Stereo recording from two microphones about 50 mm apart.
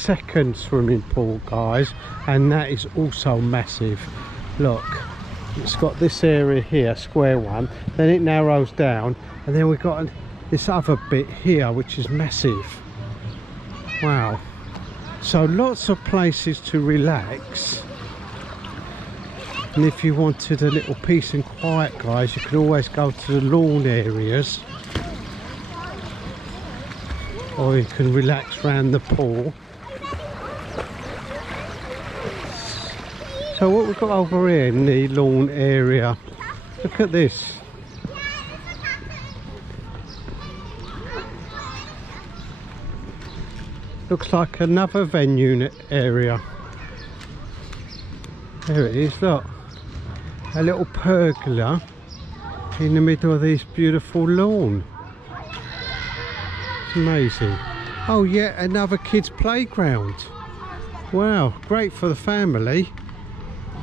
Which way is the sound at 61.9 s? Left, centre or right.
Left.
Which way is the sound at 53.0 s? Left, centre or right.
Right.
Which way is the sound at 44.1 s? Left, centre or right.
Right.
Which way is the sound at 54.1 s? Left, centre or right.
Left.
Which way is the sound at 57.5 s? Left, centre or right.
Centre.